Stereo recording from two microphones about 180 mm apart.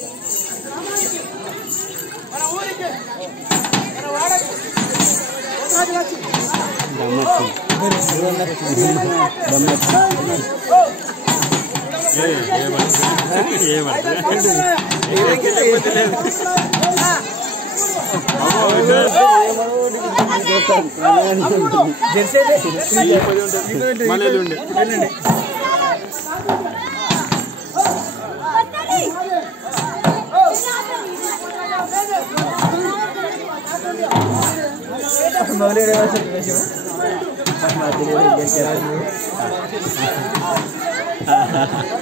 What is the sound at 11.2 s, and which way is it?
Music, 10° left (ahead or behind).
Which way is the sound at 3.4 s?
10° left (ahead or behind).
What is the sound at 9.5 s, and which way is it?
Speech, 5° left (ahead or behind).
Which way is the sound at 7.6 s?
5° left (ahead or behind).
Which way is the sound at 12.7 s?
10° left (ahead or behind).